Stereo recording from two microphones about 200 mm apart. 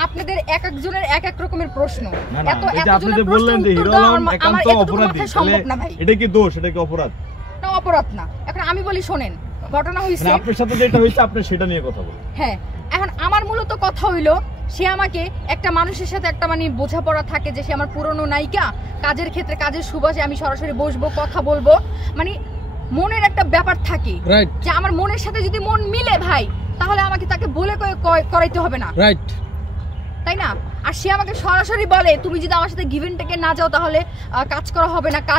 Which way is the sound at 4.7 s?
30° left (ahead or behind).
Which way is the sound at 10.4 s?
30° left (ahead or behind).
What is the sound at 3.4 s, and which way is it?
Speech, 25° left (ahead or behind).